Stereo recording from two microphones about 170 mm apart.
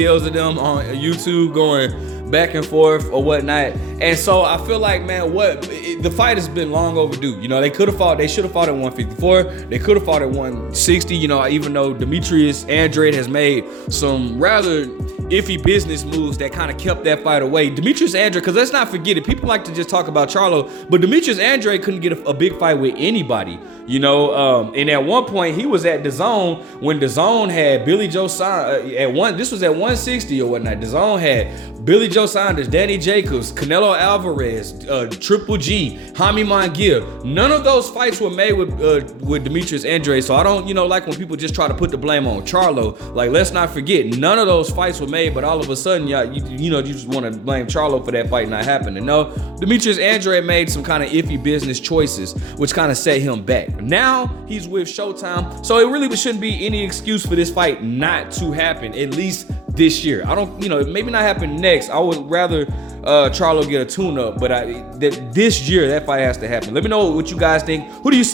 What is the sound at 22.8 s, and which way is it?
A man's voice, 20° right (ahead or behind).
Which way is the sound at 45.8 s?
25° right (ahead or behind).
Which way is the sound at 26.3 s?
15° right (ahead or behind).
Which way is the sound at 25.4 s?
10° left (ahead or behind).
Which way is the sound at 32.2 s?
35° right (ahead or behind).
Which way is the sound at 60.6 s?
Centre (ahead or behind).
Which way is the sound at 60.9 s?
15° right (ahead or behind).